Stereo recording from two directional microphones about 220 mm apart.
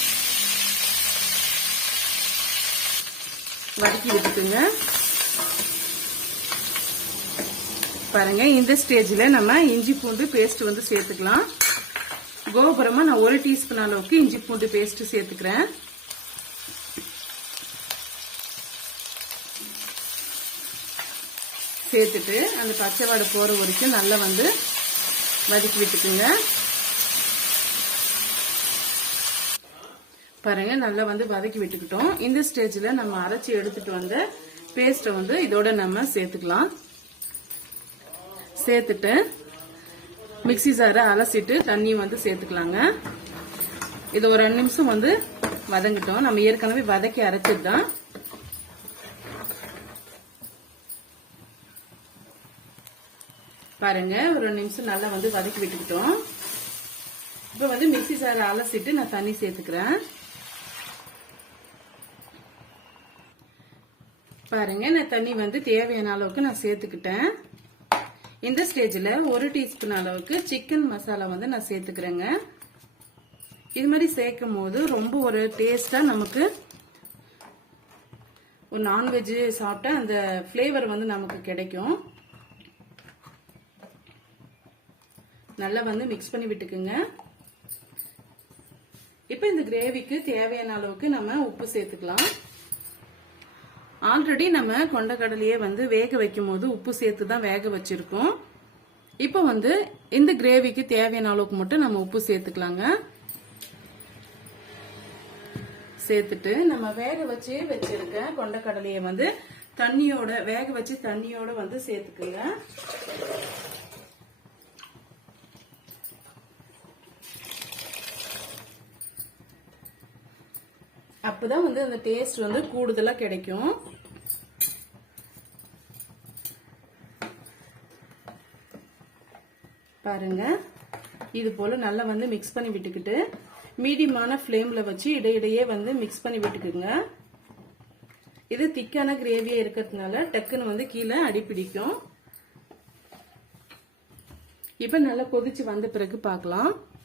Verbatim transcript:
வதக்கி விட்டுட்டுங்க. பாருங்க, இந்த ஸ்டேஜ்ல நம்ம இஞ்சி பூண்டு பேஸ்ட் வந்து சேர்த்துக்கலாம். கோபுரமா நான் ஒரு டீஸ்பூன் அளவுக்கு இஞ்சி பூண்டு பேஸ்ட் சேர்த்துக்கிறேன். சேர்த்துட்டு அந்த பச்சை வாடை போற வரைக்கும் நல்லா வந்து வதக்கி விட்டுக்குங்க. பாருங்க, நல்லா வந்து வதக்கி விட்டுக்கிட்டோம். இந்த ஸ்டேஜ்ல நம்ம அரைச்சி எடுத்துட்டு வந்த பேஸ்ட்டை வந்து இதோட நம்ம சேர்த்துக்கலாம். சேர்த்துட்டு மிக்சி ஜாரை அலசிட்டு தண்ணி வந்து சேர்த்துக்கலாங்க. இது ஒரு ரெண்டு நிமிஷம் வந்து வதங்கிட்டோம். நம்ம ஏற்கனவே வதக்கி அரைச்சது தான். பாருங்க, ஒரு ரெண்டு நிமிஷம் நல்லா வந்து வதக்கி விட்டுக்கிட்டோம். இப்ப வந்து மிக்சி ஜாரை அலசிட்டு நான் தண்ணி சேர்த்துக்கிறேன். பாருங்க, நான் தண்ணி வந்து தேவையான அளவுக்கு நான் சேர்த்துக்கிட்டேன். இந்த ஸ்டேஜ்ல ஒரு டீஸ்பூன் அளவுக்கு சிக்கன் மசாலா வந்து நான் சேர்த்துக்கிறேங்க. இது மாதிரி சேர்க்கும் போது ரொம்ப ஒரு டேஸ்டா நமக்கு ஒரு நான்வெஜ் சாப்பிட்டா அந்த பிளேவர் வந்து நமக்கு கிடைக்கும். நல்லா வந்து மிக்ஸ் பண்ணி விட்டுக்குங்க. இப்ப இந்த கிரேவிக்கு தேவையான அளவுக்கு நம்ம உப்பு சேர்த்துக்கலாம். ஆல்ரெடி நம்ம கொண்டக்கடலையே வந்து வேக வைக்கும் போது உப்பு சேர்த்து தான் வேக வச்சிருக்கோம். இப்ப வந்து இந்த கிரேவிக்கு தேவையான அளவுக்கு மட்டும் நம்ம உப்பு சேர்த்துக்கலாங்க. சேர்த்துட்டு நம்ம வேக வச்சு வச்சிருக்க கொண்டக்கடலையை வந்து தண்ணியோட வேக வச்சு தண்ணியோட வந்து சேர்த்துக்குங்க. அப்பதான் வந்து அந்த டேஸ்ட் வந்து கூடுதலா கிடைக்கும். பாருங்க, இது போல நல்லா வந்து மிக்ஸ் பண்ணி விட்டுக்கிட்டு மீடியமான ஃப்ளேம்ல வச்சு இடையிடையே வந்து மிக்ஸ் பண்ணி விட்டுக்குங்க. இது திக்கான கிரேவியா இருக்கிறதுனால டக்குன்னு வந்து கீழே அடிப்பிடிக்கும். இப்ப நல்லா கொதிச்சு வந்த பிறகு பார்க்கலாம்.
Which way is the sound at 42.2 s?
50° right (ahead or behind).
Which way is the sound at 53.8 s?
50° right (ahead or behind).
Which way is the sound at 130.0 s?
30° right (ahead or behind).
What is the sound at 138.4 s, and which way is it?
A woman's voice, 35° right (ahead or behind).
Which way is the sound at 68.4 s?
45° right (ahead or behind).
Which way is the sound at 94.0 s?
50° right (ahead or behind).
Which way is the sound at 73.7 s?
45° right (ahead or behind).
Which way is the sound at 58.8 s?
45° right (ahead or behind).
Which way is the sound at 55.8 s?
40° right (ahead or behind).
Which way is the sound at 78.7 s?
40° right (ahead or behind).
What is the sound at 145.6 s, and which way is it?
A woman's voice, 50° right (ahead or behind).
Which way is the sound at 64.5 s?
50° right (ahead or behind).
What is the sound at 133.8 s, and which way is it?
A woman's voice, 35° right (ahead or behind).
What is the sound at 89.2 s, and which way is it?
A woman's voice, 45° right (ahead or behind).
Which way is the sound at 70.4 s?
45° right (ahead or behind).